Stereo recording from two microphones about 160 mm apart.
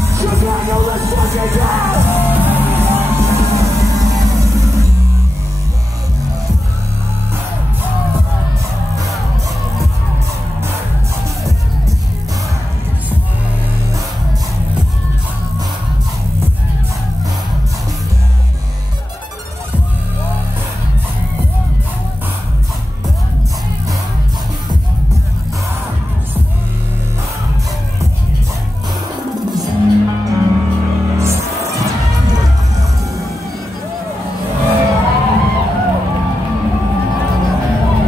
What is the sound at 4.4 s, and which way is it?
Music, 20° right (ahead or behind).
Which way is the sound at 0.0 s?
20° right (ahead or behind).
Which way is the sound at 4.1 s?
Centre (ahead or behind).